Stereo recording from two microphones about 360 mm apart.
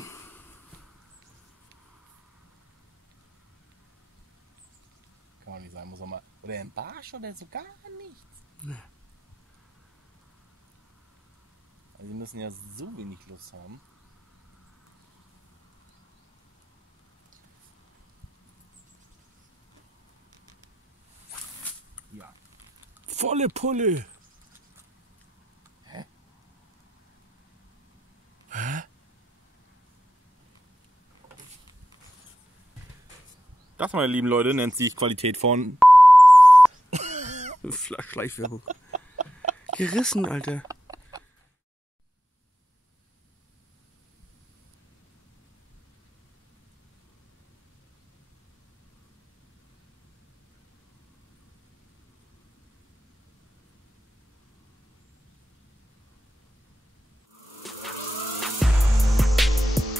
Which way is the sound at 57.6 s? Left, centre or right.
Centre.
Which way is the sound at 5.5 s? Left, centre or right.
Right.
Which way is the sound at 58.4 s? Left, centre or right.
Centre.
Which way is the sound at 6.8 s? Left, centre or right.
Right.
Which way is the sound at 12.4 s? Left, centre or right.
Right.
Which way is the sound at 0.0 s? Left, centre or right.
Centre.